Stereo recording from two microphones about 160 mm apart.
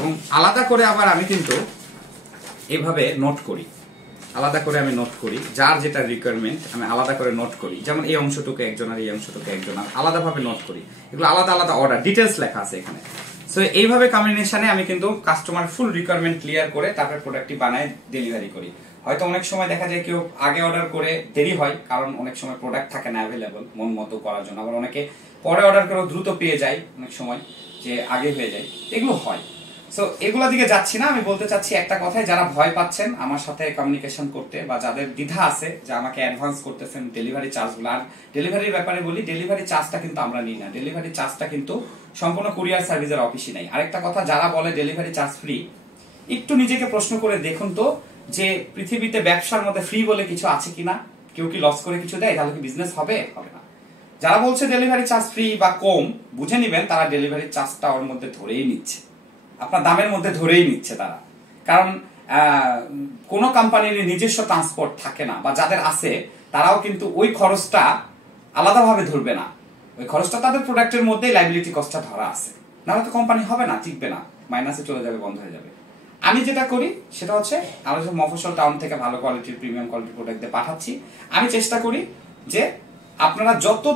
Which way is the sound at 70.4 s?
Centre (ahead or behind).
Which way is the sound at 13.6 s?
15° left (ahead or behind).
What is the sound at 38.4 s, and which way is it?
Speech, centre (ahead or behind).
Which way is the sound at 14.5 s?
Centre (ahead or behind).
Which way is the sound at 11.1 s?
20° left (ahead or behind).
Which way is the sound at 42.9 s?
Centre (ahead or behind).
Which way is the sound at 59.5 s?
5° left (ahead or behind).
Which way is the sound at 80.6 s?
Centre (ahead or behind).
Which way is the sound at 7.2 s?
20° left (ahead or behind).